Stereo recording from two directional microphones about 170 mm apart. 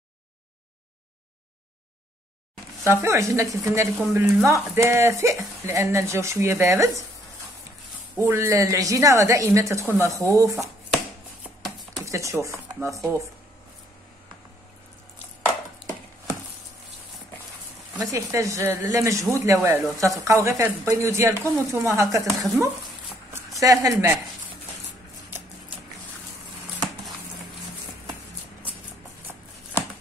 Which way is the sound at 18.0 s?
20° right (ahead or behind).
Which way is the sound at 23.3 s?
20° right (ahead or behind).